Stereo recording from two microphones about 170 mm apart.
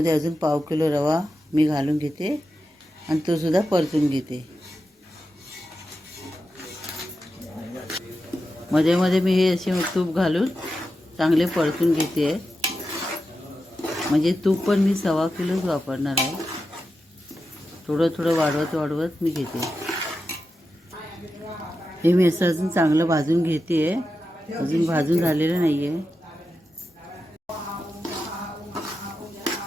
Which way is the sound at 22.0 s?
15° right (ahead or behind).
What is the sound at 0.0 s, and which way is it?
Speech, 20° right (ahead or behind).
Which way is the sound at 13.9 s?
Centre (ahead or behind).